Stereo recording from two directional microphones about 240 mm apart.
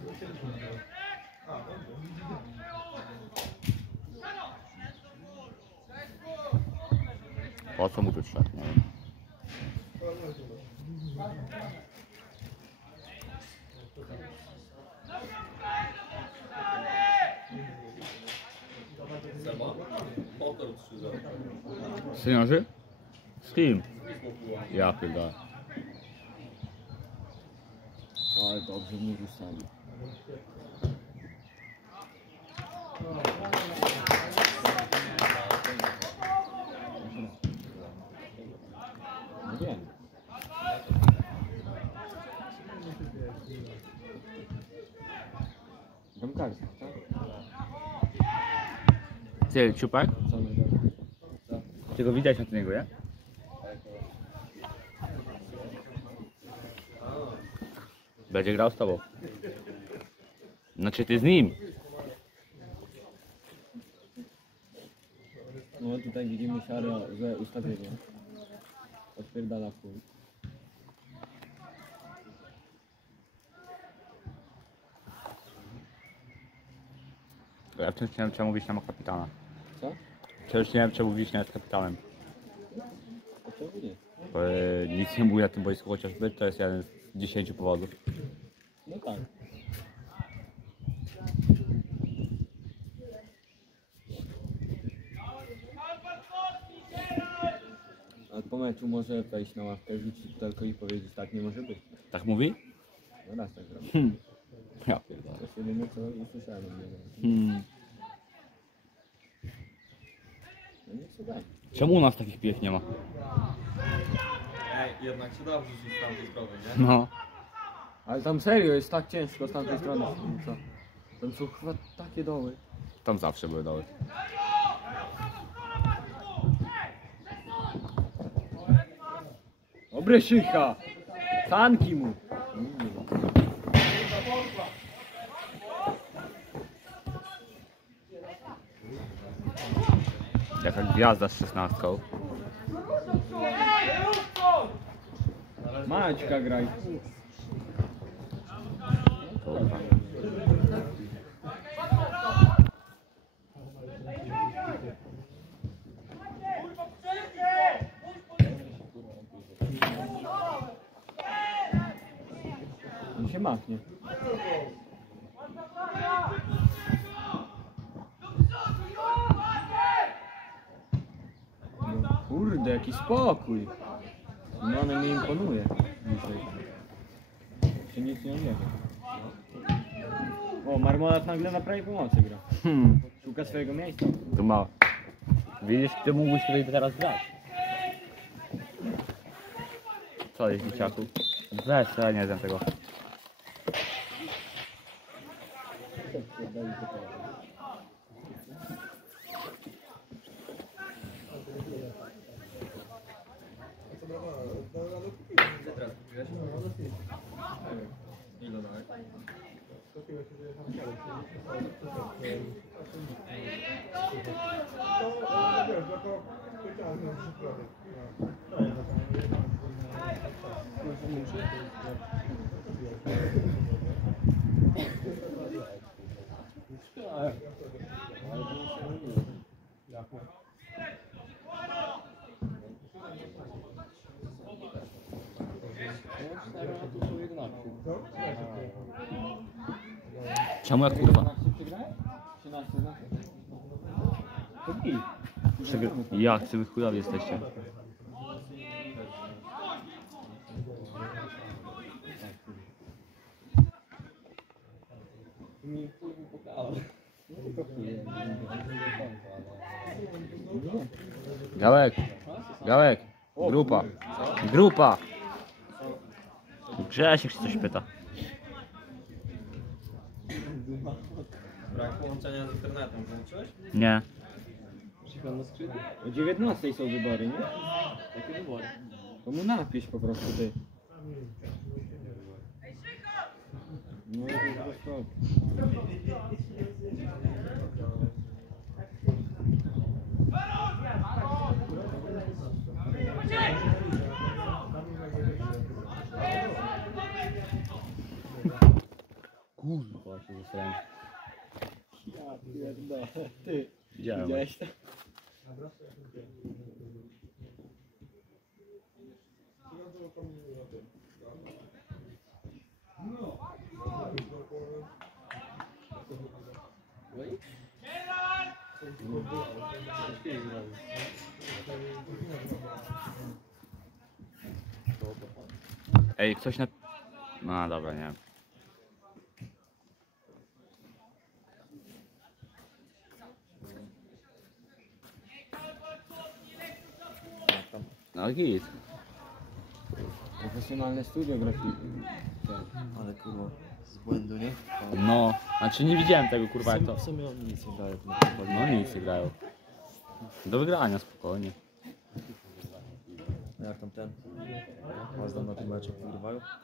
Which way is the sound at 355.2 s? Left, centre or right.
Left.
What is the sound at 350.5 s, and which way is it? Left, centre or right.
Speech, left.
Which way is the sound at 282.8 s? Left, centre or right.
Left.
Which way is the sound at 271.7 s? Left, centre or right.
Left.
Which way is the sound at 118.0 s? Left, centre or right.
Centre.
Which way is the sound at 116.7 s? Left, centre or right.
Left.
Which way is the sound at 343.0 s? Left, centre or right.
Left.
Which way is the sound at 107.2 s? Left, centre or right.
Left.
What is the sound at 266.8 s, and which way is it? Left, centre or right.
A man's voice, centre.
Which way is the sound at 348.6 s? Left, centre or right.
Left.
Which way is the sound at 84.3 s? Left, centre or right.
Centre.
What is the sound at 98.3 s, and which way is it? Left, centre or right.
Speech, centre.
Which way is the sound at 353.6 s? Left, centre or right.
Left.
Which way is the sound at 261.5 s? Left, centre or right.
Centre.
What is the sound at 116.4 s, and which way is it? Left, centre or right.
A man's voice, left.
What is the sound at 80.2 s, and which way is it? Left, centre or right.
Speech, left.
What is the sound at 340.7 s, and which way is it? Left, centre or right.
Speech, centre.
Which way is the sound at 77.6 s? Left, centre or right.
Centre.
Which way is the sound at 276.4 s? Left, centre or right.
Right.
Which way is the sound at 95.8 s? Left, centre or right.
Right.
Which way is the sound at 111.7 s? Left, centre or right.
Left.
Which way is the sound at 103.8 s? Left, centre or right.
Left.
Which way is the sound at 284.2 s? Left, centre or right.
Left.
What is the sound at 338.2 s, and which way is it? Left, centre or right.
Speech, centre.